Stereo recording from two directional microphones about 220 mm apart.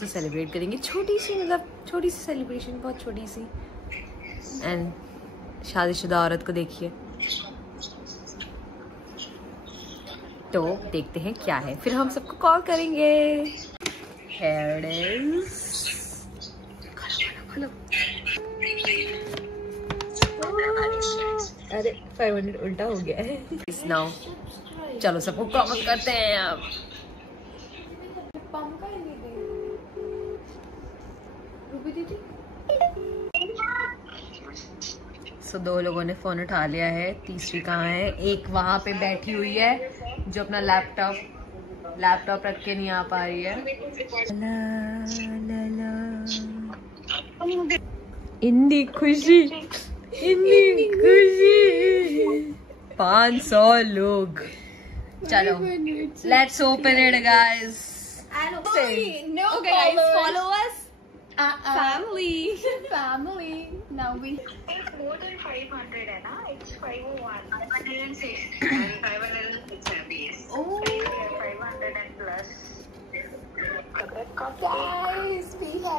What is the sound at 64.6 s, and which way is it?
Speech, 30° right (ahead or behind).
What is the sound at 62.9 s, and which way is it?
A woman's voice, 30° right (ahead or behind).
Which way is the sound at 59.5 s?
Centre (ahead or behind).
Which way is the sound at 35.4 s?
10° right (ahead or behind).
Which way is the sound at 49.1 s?
Centre (ahead or behind).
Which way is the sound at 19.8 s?
Centre (ahead or behind).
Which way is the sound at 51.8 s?
40° right (ahead or behind).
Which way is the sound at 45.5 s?
5° right (ahead or behind).